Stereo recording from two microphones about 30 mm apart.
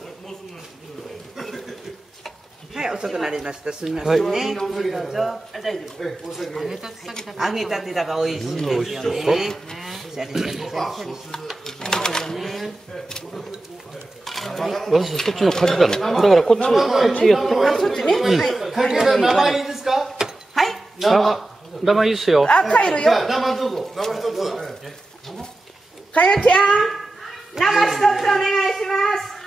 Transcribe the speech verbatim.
はい、遅くなりました。すみませんね。どうぞ。あ、大丈夫。揚げたてだから美味しいですよね。シャリシャリシャリシャリ。はい、どうぞね。私そっちの火事だの。だからこっちこっちやって。あ、そっちね。はい。かけた名前いいですか？はい。生生いいですよ。あ、帰るよ。生どうぞ。生一つ。かよちゃん、生一つお願いします。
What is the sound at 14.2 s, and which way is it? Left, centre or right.
Speech, centre.